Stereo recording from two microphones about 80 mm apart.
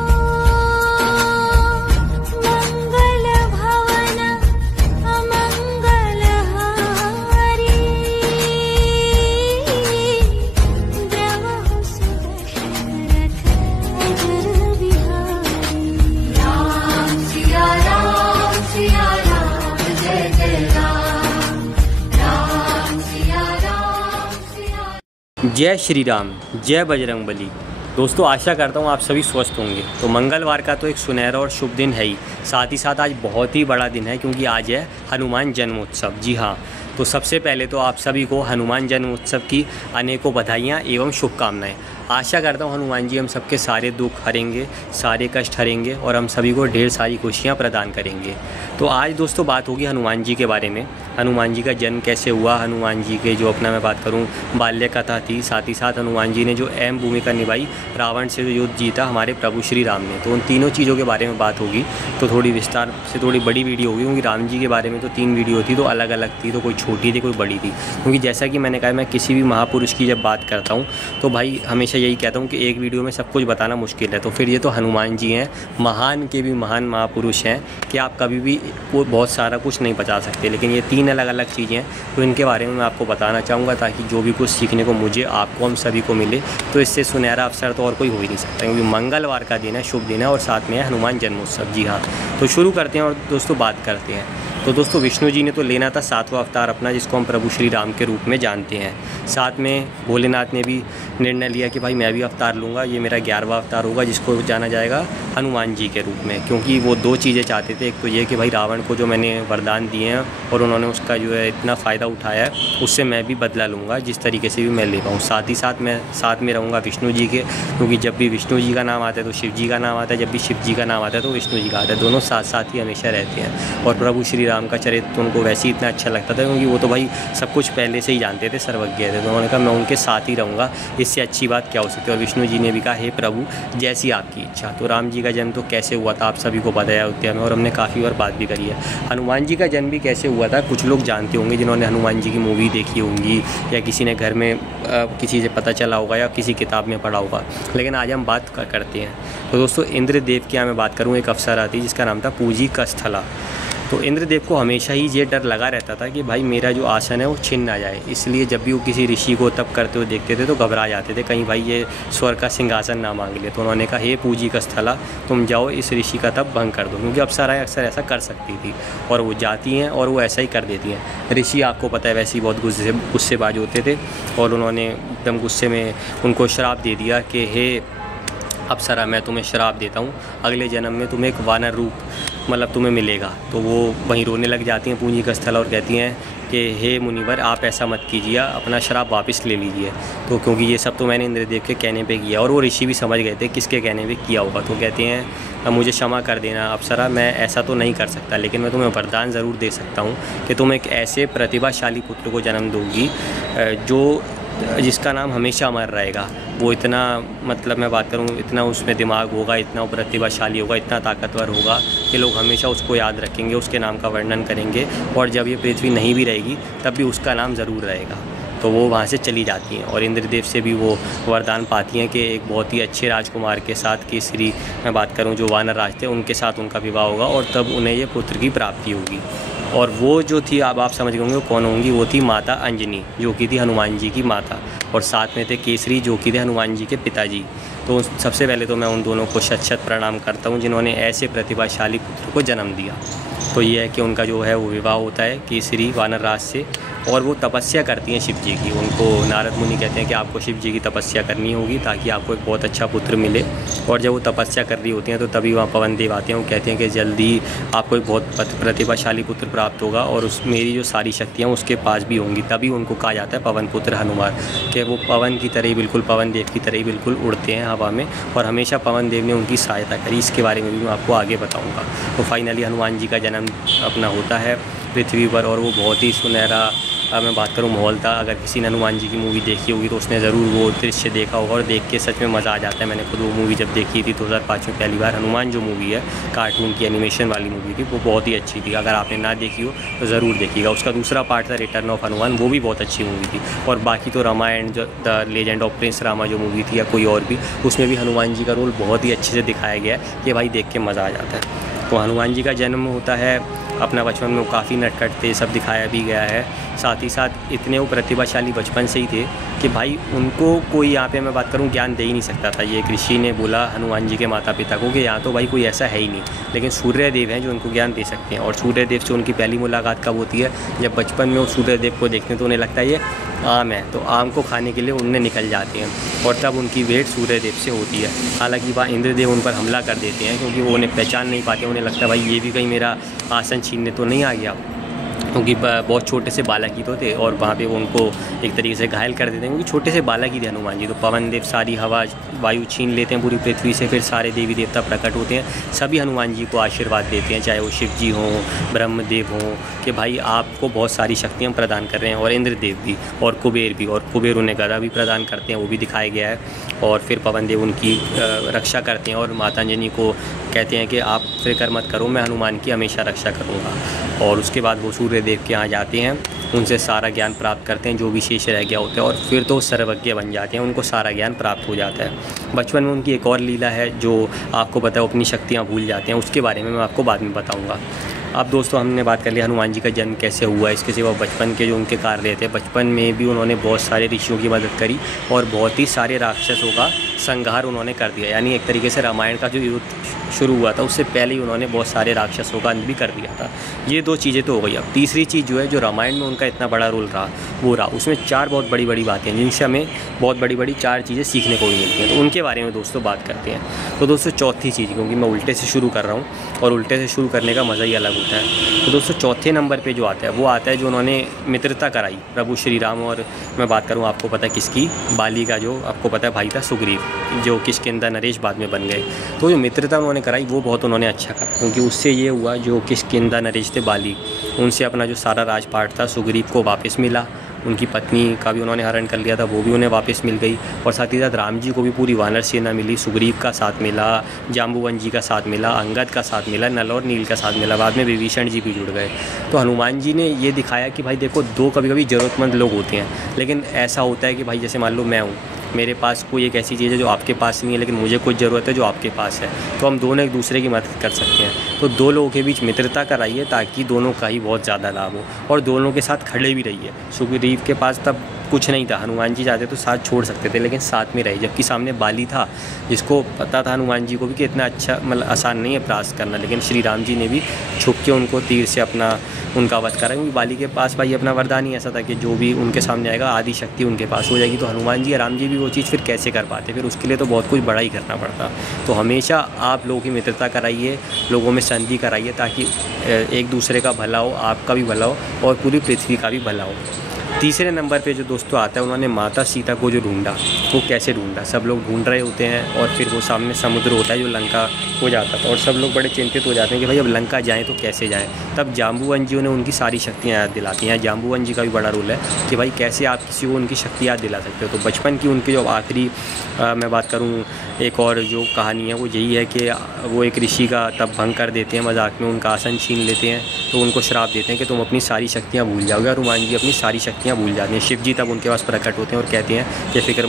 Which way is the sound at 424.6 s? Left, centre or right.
Left.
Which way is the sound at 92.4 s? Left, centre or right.
Left.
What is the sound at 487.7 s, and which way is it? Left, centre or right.
Speech, centre.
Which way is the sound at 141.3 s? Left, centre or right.
Left.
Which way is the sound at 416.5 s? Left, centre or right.
Left.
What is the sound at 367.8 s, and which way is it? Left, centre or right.
Speech, left.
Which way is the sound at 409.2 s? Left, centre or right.
Centre.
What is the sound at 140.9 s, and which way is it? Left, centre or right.
Speech, centre.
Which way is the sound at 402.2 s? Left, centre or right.
Left.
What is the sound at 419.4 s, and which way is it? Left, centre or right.
Speech, left.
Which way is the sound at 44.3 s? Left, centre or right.
Centre.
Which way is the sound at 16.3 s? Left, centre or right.
Centre.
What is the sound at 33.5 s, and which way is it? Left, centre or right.
Speech, centre.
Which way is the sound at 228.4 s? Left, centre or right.
Left.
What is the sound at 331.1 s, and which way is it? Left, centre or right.
Speech, left.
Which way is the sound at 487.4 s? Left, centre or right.
Left.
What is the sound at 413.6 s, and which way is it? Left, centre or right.
Speech, centre.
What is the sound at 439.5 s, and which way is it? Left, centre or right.
A man's voice, left.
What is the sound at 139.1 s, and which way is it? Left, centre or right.
Speech, left.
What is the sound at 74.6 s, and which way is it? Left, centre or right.
Speech, left.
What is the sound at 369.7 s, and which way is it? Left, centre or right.
Speech, left.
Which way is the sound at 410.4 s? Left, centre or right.
Left.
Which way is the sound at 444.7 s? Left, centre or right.
Left.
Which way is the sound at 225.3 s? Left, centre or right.
Left.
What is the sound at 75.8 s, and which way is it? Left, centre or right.
Speech, left.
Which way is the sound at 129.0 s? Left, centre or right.
Left.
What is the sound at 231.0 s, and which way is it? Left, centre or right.
Speech, left.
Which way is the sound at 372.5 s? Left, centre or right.
Left.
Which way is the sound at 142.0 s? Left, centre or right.
Left.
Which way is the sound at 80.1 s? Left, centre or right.
Left.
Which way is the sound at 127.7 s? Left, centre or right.
Centre.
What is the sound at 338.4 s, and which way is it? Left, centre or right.
Speech, left.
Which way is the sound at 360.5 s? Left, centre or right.
Centre.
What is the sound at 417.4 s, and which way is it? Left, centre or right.
Speech, left.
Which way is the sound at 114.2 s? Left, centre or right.
Left.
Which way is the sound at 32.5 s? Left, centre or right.
Left.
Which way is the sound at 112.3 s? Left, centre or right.
Left.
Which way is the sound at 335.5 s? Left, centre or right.
Centre.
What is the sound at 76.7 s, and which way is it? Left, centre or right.
Speech, left.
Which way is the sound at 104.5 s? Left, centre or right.
Centre.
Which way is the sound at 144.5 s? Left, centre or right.
Centre.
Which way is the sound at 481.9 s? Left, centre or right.
Left.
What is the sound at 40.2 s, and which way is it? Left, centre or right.
Speech, left.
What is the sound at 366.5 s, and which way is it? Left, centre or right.
Speech, left.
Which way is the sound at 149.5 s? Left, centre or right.
Left.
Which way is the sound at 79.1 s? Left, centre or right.
Centre.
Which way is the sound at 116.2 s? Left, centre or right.
Centre.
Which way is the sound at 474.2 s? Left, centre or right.
Left.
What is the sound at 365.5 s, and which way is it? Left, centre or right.
Speech, centre.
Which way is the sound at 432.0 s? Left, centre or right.
Centre.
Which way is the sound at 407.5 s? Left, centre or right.
Centre.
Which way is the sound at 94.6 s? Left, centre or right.
Left.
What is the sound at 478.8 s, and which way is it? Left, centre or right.
Speech, centre.